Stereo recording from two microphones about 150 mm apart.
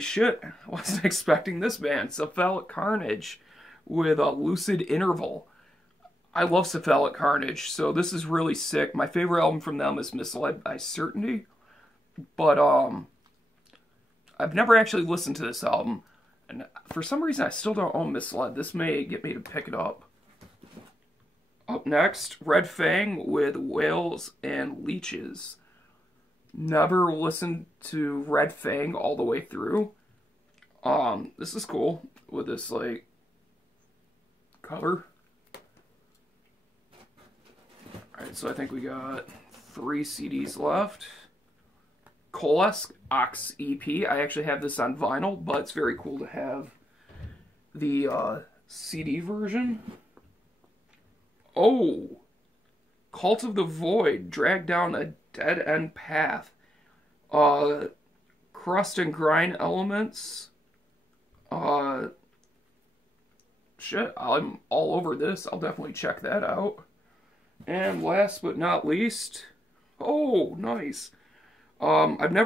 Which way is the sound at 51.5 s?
Centre (ahead or behind).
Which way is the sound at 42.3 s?
Centre (ahead or behind).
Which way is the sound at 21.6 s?
Centre (ahead or behind).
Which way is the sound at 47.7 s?
15° left (ahead or behind).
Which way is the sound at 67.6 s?
10° right (ahead or behind).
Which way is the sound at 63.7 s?
10° left (ahead or behind).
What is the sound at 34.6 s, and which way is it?
Speech, 15° left (ahead or behind).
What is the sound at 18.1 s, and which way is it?
Speech, 10° left (ahead or behind).